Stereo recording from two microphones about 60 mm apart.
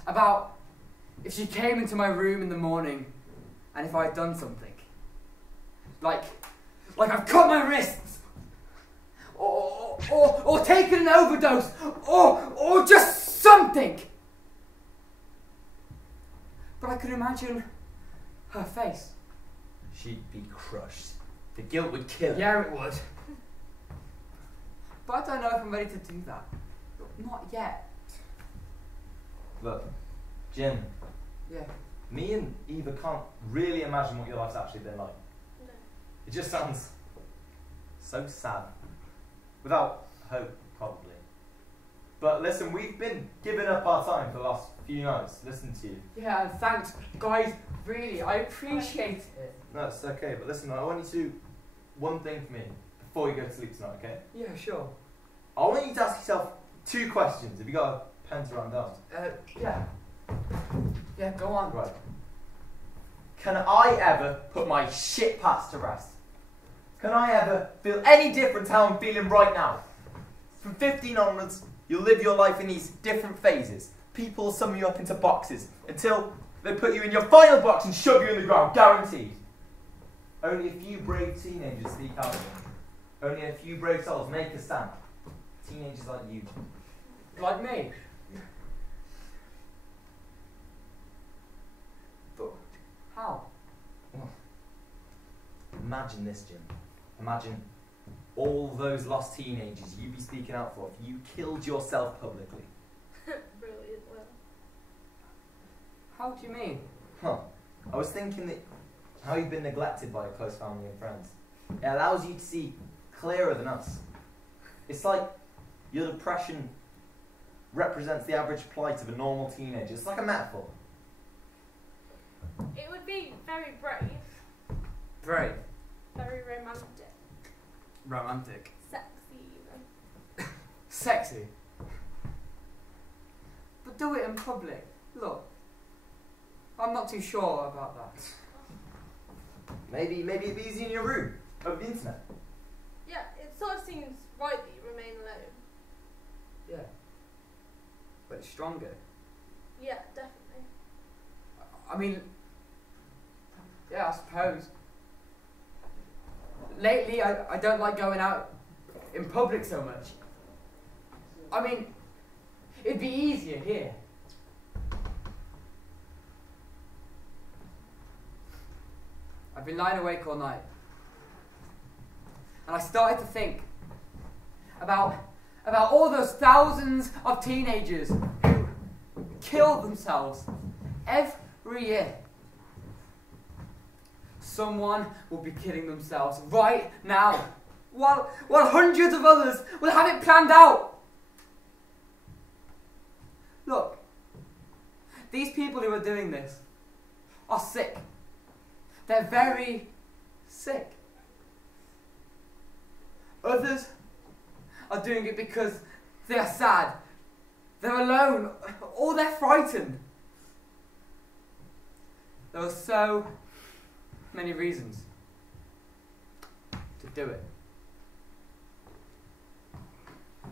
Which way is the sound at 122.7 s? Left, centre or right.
Left.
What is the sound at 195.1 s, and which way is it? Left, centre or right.
A man's voice, centre.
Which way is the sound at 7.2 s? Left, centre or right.
Centre.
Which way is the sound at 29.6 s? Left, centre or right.
Centre.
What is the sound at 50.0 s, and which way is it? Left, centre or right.
Speech, centre.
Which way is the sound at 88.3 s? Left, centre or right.
Centre.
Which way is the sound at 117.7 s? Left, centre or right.
Centre.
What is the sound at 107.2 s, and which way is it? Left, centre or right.
Speech, centre.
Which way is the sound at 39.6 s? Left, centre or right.
Right.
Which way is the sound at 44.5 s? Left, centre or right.
Centre.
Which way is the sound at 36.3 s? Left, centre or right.
Centre.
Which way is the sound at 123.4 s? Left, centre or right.
Left.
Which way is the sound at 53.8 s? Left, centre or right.
Centre.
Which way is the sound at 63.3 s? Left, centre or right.
Centre.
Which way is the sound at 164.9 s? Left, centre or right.
Left.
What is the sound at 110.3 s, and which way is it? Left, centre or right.
A man's voice, centre.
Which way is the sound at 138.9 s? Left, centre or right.
Centre.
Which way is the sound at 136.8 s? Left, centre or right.
Centre.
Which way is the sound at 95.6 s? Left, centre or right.
Centre.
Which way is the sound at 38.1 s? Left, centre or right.
Centre.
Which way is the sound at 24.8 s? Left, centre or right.
Centre.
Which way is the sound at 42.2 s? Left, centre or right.
Centre.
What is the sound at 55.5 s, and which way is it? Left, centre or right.
Speech, centre.